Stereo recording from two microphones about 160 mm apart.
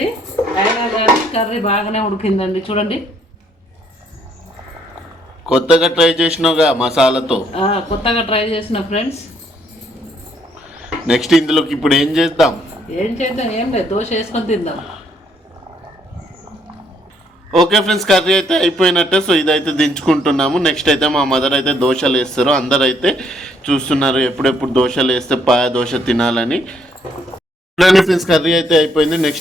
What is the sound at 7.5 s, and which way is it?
Speech, 35° left (ahead or behind).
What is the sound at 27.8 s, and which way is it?
Speech, centre (ahead or behind).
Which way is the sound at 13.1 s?
45° left (ahead or behind).